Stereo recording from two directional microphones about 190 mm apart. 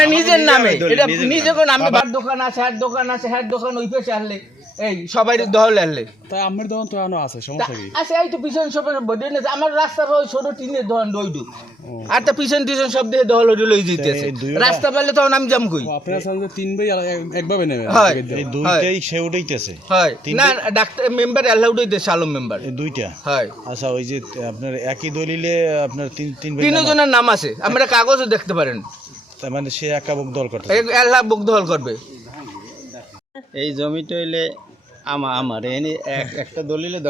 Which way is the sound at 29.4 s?
35° right (ahead or behind).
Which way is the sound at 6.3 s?
50° left (ahead or behind).